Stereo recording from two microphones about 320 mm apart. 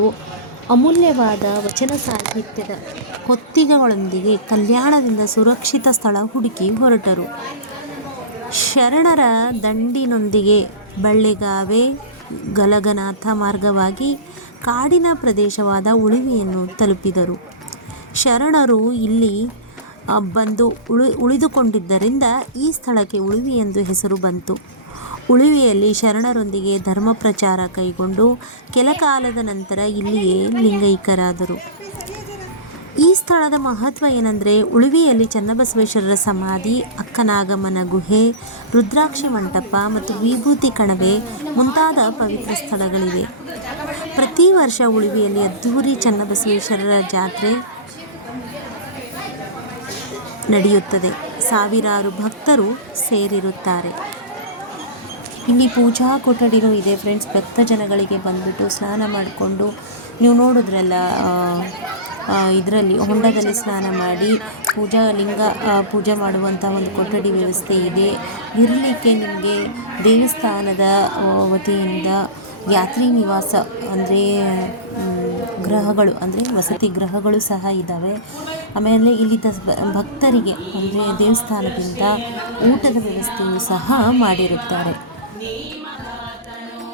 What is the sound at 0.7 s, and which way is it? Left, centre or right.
A woman's voice, left.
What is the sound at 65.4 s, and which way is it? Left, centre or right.
A woman's voice, left.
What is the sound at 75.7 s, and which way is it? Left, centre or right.
A woman's voice, left.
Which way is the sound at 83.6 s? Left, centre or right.
Left.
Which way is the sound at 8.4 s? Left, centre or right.
Left.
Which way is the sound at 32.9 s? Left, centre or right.
Left.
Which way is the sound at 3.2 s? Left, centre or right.
Left.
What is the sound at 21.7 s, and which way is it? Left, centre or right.
A woman's voice, left.